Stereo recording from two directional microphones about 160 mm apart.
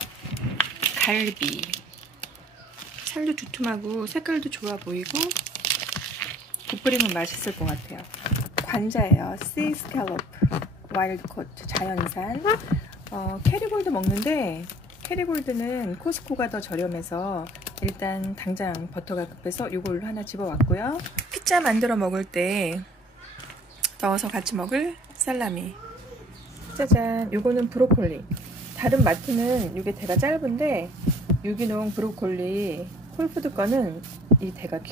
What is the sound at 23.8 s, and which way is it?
A woman's voice, 5° right (ahead or behind).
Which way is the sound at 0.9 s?
Centre (ahead or behind).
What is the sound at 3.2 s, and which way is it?
Speech, centre (ahead or behind).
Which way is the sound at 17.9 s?
20° left (ahead or behind).